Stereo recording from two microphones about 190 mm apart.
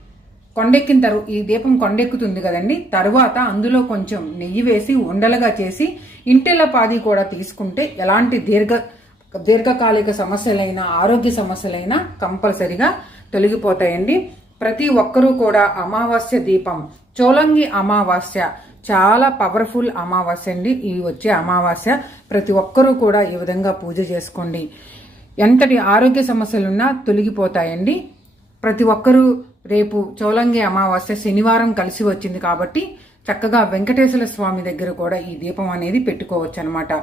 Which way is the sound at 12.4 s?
10° left (ahead or behind).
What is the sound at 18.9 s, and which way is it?
A woman's voice, 10° left (ahead or behind).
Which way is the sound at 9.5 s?
25° left (ahead or behind).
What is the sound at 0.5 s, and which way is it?
A woman's voice, 10° left (ahead or behind).